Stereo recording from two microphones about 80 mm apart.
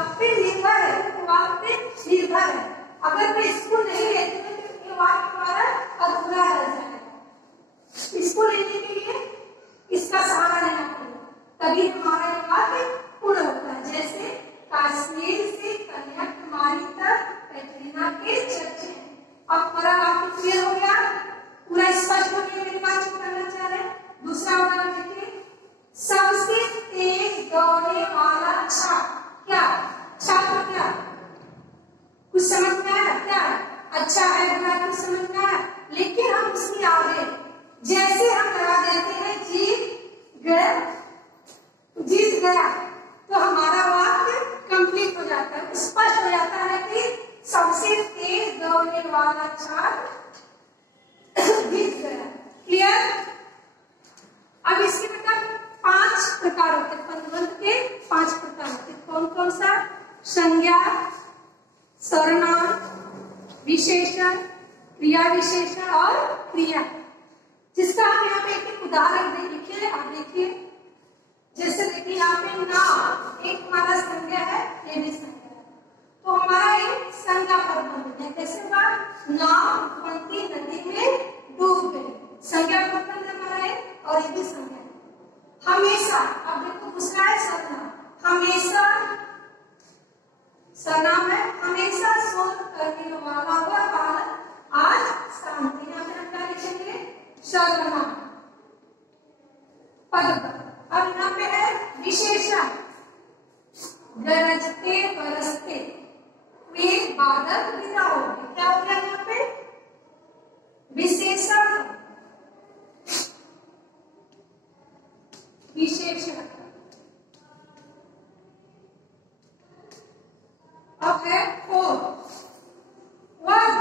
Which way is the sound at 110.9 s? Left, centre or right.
Left.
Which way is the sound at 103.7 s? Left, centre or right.
Left.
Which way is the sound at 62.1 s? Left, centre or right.
Left.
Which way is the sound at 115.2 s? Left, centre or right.
Left.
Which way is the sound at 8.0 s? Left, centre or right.
Left.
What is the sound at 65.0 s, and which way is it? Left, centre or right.
A woman's voice, left.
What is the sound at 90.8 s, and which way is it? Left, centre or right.
A woman's voice, left.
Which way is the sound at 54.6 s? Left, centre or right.
Left.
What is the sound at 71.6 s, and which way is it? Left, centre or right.
A woman's voice, left.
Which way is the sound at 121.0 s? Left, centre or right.
Left.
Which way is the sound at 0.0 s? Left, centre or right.
Left.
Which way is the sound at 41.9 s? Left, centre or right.
Left.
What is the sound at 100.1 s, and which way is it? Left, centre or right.
A woman's voice, left.